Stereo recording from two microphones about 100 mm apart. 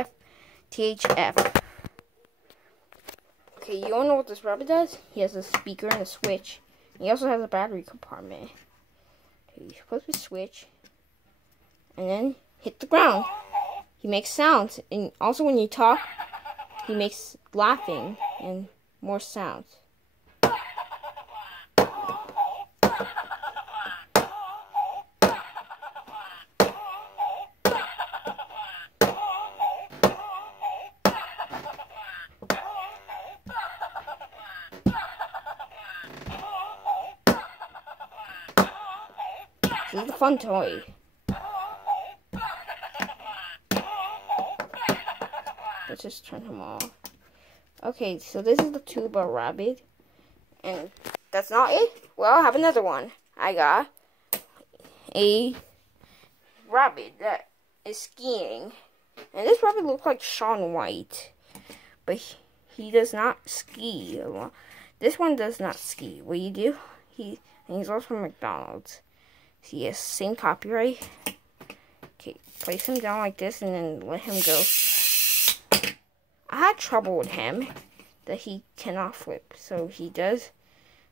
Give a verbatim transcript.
T H F. Okay, you wanna know what this rabbit does? He has a speaker and a switch. He also has a battery compartment. Okay, you flip the switch and then hit the ground. He makes sounds, and also when you talk, he makes laughing and more sounds. This is a fun toy. Let's just turn him off. Okay, so this is the tuba rabbit. And that's not it. Well, I have another one. I got a rabbit that is skiing. And this rabbit looks like Shaun White. But he, he does not ski. This one does not ski. What you do, he and he's also from McDonald's. So he has same copyright. Okay, place him down like this and then let him go. I had trouble with him that he cannot flip. So he does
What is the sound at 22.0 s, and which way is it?
Snicker, 15° left (ahead or behind).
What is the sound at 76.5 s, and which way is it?
Speech, 5° right (ahead or behind).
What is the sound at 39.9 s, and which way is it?
Chop, 5° right (ahead or behind).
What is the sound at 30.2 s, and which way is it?
Music, 15° left (ahead or behind).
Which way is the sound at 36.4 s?
15° left (ahead or behind).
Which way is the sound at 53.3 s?
25° left (ahead or behind).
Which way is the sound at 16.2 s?
20° left (ahead or behind).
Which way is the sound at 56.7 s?
Centre (ahead or behind).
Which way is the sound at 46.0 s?
5° right (ahead or behind).